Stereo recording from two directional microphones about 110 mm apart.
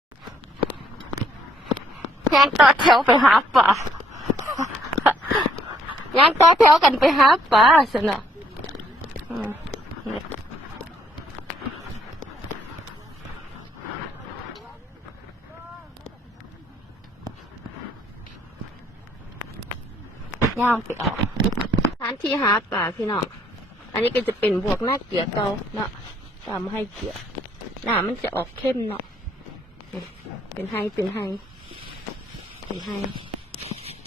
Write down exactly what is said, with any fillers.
ยังต่อแถวไปหาปลายังต่อแถวกันไปหาปลาสินะย่างไปเอาร้านที่หาปลาพี่น้องอันนี้ก็จะเป็นบวกหน้าเกียร์เก่าเนาะตามให้เกียร์หน้ามันจะออกเข้มเนาะเป็นไฮเป็นไฮเป็นไฮ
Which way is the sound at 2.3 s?
Centre (ahead or behind).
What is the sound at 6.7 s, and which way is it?
A woman's voice, centre (ahead or behind).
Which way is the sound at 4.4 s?
30° right (ahead or behind).